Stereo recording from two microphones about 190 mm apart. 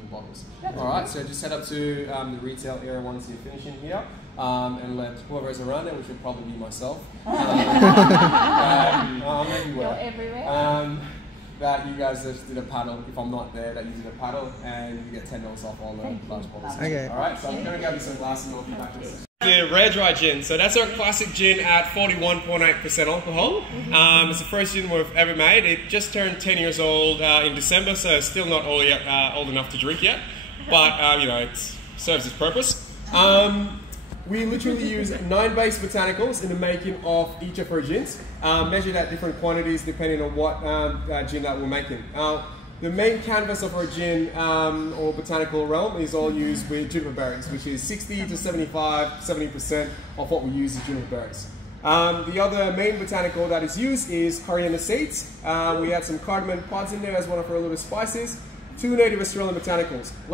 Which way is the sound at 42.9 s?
35° left (ahead or behind).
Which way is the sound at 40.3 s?
35° left (ahead or behind).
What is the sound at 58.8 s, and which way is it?
A man's voice, 10° left (ahead or behind).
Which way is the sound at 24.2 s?
25° left (ahead or behind).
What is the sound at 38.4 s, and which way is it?
Speech, 35° left (ahead or behind).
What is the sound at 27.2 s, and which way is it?
A man's voice, 25° left (ahead or behind).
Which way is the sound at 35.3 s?
35° left (ahead or behind).